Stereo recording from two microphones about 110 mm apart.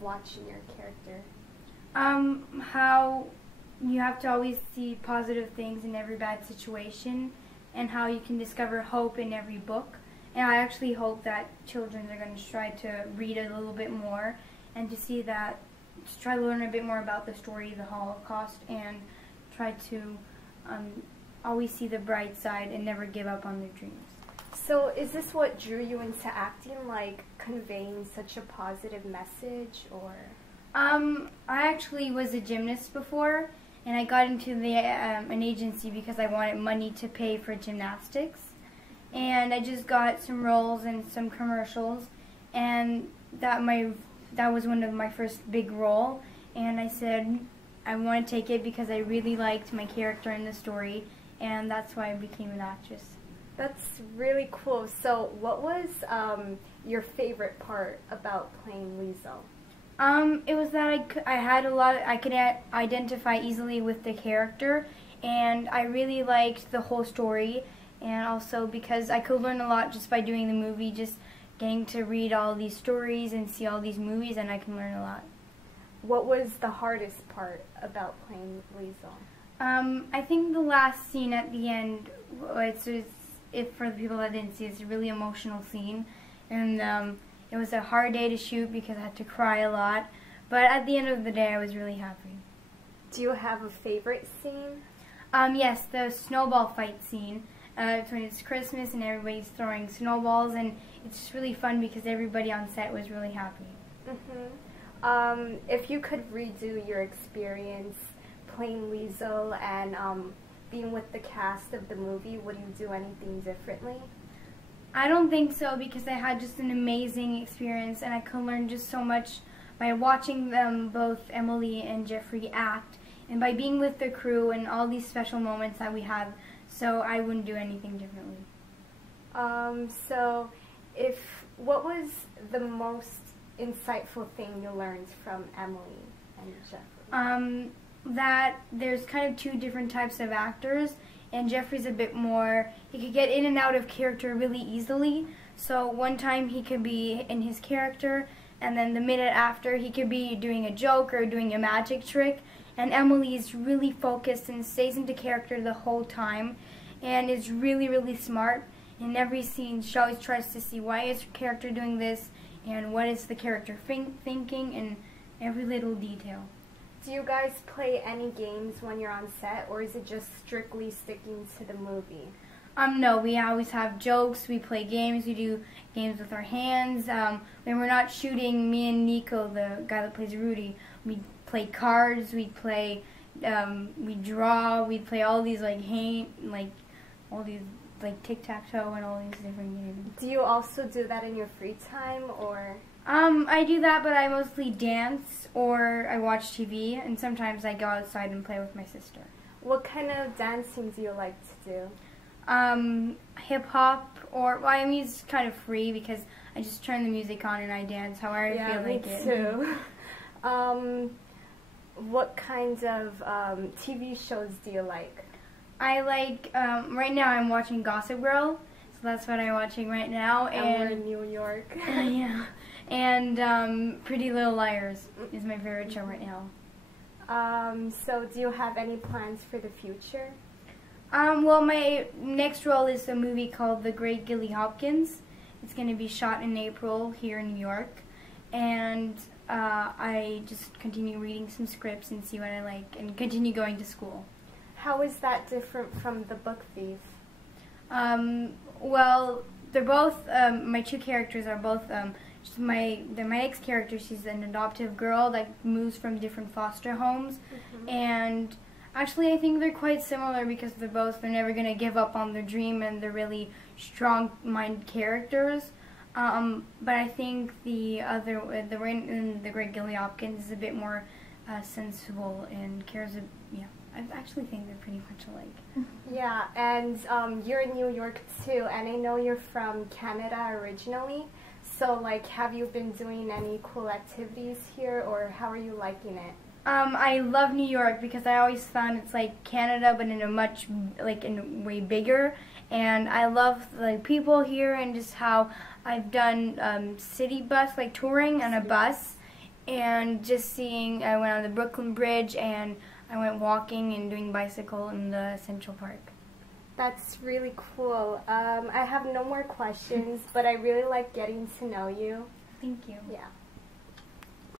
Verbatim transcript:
watching your character? Um, how you have to always see positive things in every bad situation, and how you can discover hope in every book. And I actually hope that children are going to try to read a little bit more and to see that, to try to learn a bit more about the story of the Holocaust and try to um, always see the bright side and never give up on their dreams. So is this what drew you into acting, like conveying such a positive message, or? Um, I actually was a gymnast before, and I got into the um, an agency because I wanted money to pay for gymnastics. And I just got some roles in some commercials, and that my that was one of my first big role. And I said I want to take it because I really liked my character in the story, and that's why I became an actress. That's really cool. So, what was um, your favorite part about playing Lizzo? Um, it was that I, c I had a lot. Of, I could identify easily with the character, and I really liked the whole story. And also because I could learn a lot just by doing the movie, just getting to read all these stories and see all these movies, and I can learn a lot. What was the hardest part about playing Lizzo? Um, I think the last scene at the end, it's, it's if for the people that didn't see, it's a really emotional scene, and um, it was a hard day to shoot because I had to cry a lot, but at the end of the day I was really happy. Do you have a favorite scene? Um, yes, the snowball fight scene. Uh, it's when it's Christmas and everybody's throwing snowballs, and it's just really fun because everybody on set was really happy. Mm-hmm. Um, if you could redo your experience playing Lizzo and um, being with the cast of the movie, would you do anything differently? I don't think so, because I had just an amazing experience, and I could learn just so much by watching them, both Emily and Jeffrey, act, and by being with the crew and all these special moments that we had. So I wouldn't do anything differently. Um, so, if what was the most insightful thing you learned from Emily and Jeffrey? Um, that there's kind of two different types of actors, and Jeffrey's a bit more, he could get in and out of character really easily. So one time he could be in his character, and then the minute after he could be doing a joke or doing a magic trick. And Emily is really focused and stays into character the whole time, and is really, really smart. In every scene, she always tries to see why is her character doing this, and what is the character think thinking, and every little detail. Do you guys play any games when you're on set, or is it just strictly sticking to the movie? Um, no, we always have jokes, we play games, we do games with our hands. Um, when we're not shooting, me and Nico, the guy that plays Rudy, we play cards, we play, um, we draw, we play all these like hand, like all these like tic-tac-toe and all these different games. Do you also do that in your free time, or? Um, I do that, but I mostly dance or I watch T V, and sometimes I go outside and play with my sister. What kind of dancing do you like to do? Um, hip-hop, or, well, I mean, it's kind of free because I just turn the music on and I dance however yeah, I feel like it. Yeah, me too. um, what kinds of um, T V shows do you like? I like, um, right now I'm watching Gossip Girl, so that's what I'm watching right now. And, and we're in New York. Yeah. And um, Pretty Little Liars is my favorite show right now. Um, so do you have any plans for the future? Um, well, my next role is a movie called The Great Gilly Hopkins. It's going to be shot in April here in New York. And uh, I just continue reading some scripts and see what I like and continue going to school. How is that different from The Book Thief? Um, well, they're both, um, my two characters are both, um, my, they're my ex-character, she's an adoptive girl that moves from different foster homes. Mm-hmm. And actually, I think they're quite similar because they're both, they're never going to give up on their dream, and they're really strong-minded characters. Um, but I think the other, the in The Great Gilly Hopkins is a bit more uh, sensible and cares, a, yeah. I actually think they're pretty much alike. Yeah, and um, you're in New York too, and I know you're from Canada originally. So, like, have you been doing any cool activities here, or how are you liking it? Um, I love New York because I always found it's like Canada, but in a much, like, in a way bigger. And I love the people here and just how I've done um, city bus, like touring on a bus, and just seeing, I went on the Brooklyn Bridge and I went walking and doing bicycle in the Central Park. That's really cool. Um, I have no more questions, but I really like getting to know you. Thank you. Yeah.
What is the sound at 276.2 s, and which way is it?
Speech, 15° right (ahead or behind).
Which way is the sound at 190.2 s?
25° right (ahead or behind).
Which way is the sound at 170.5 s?
25° right (ahead or behind).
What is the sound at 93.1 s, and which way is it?
A woman's voice, 25° right (ahead or behind).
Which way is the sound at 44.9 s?
Centre (ahead or behind).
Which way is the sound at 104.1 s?
15° right (ahead or behind).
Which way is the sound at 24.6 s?
15° right (ahead or behind).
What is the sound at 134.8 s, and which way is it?
A woman's voice, 15° right (ahead or behind).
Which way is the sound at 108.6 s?
20° right (ahead or behind).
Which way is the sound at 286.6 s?
10° left (ahead or behind).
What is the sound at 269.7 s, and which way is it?
A woman's voice, 5° left (ahead or behind).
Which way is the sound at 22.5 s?
Centre (ahead or behind).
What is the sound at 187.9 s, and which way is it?
A woman's voice, centre (ahead or behind).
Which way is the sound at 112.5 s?
15° right (ahead or behind).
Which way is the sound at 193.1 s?
5° left (ahead or behind).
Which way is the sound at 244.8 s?
20° right (ahead or behind).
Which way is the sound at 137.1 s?
5° left (ahead or behind).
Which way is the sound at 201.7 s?
20° right (ahead or behind).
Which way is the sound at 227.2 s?
20° right (ahead or behind).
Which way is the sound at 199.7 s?
20° right (ahead or behind).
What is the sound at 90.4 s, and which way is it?
A woman's voice, 5° left (ahead or behind).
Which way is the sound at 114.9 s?
10° left (ahead or behind).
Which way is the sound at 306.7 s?
30° right (ahead or behind).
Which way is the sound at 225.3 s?
5° left (ahead or behind).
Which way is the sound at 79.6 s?
10° left (ahead or behind).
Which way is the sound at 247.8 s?
5° left (ahead or behind).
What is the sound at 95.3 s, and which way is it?
A woman's voice, 10° left (ahead or behind).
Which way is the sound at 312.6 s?
10° left (ahead or behind).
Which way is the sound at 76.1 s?
20° right (ahead or behind).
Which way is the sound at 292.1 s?
5° left (ahead or behind).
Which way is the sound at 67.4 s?
5° left (ahead or behind).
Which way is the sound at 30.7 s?
10° left (ahead or behind).